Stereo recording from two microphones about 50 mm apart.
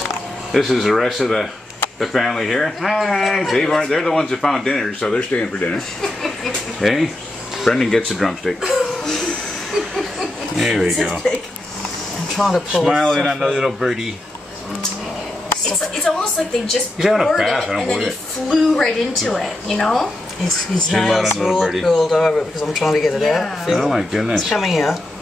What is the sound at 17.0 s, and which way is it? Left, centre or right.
A woman's voice, centre.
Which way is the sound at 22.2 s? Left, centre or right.
Centre.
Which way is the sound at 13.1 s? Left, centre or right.
Centre.